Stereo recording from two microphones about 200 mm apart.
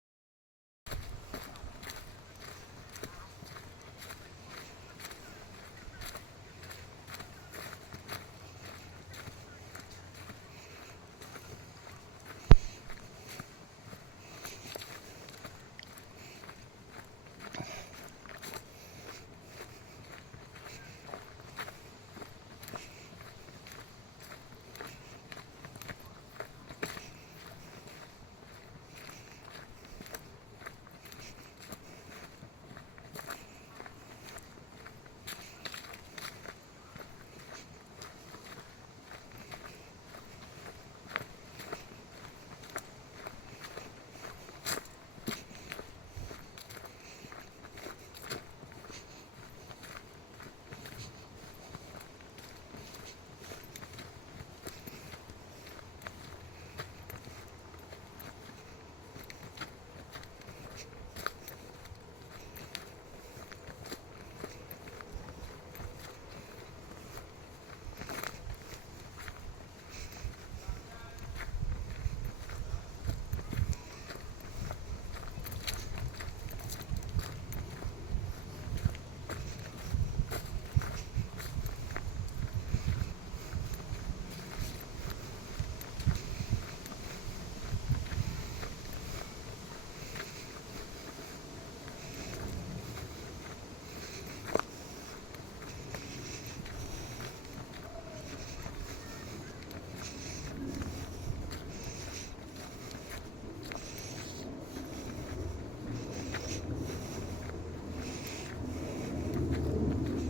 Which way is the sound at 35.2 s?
60° left (ahead or behind).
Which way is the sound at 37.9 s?
60° left (ahead or behind).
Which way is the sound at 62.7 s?
60° left (ahead or behind).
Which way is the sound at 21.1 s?
60° left (ahead or behind).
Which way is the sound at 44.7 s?
65° left (ahead or behind).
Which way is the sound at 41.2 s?
60° left (ahead or behind).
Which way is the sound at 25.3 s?
60° left (ahead or behind).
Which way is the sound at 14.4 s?
60° left (ahead or behind).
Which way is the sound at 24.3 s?
65° left (ahead or behind).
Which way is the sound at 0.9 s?
60° left (ahead or behind).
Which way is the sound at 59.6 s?
60° left (ahead or behind).